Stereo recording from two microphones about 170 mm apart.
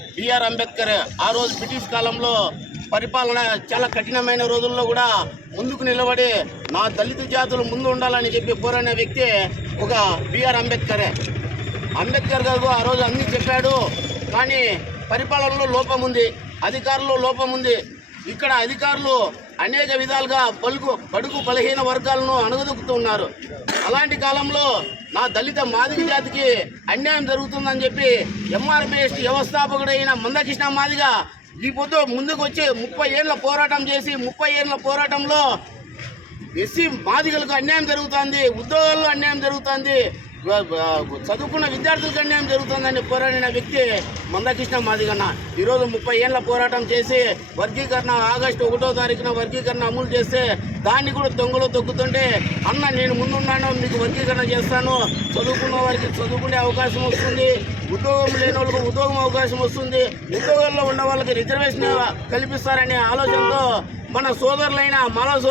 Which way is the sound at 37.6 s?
35° right (ahead or behind).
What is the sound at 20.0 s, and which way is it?
A man's voice, 5° right (ahead or behind).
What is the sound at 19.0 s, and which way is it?
A man's voice, 5° right (ahead or behind).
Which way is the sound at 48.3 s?
10° right (ahead or behind).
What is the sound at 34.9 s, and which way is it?
A man's voice, 40° right (ahead or behind).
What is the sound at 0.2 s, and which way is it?
A man's voice, 5° right (ahead or behind).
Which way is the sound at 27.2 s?
10° right (ahead or behind).